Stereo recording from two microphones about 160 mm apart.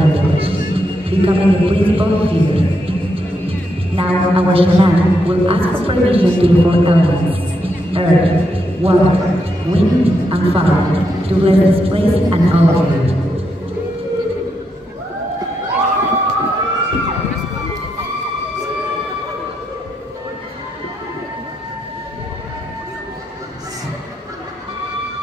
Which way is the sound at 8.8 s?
40° right (ahead or behind).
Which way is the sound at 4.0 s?
35° right (ahead or behind).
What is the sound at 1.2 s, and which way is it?
A man's voice, 35° right (ahead or behind).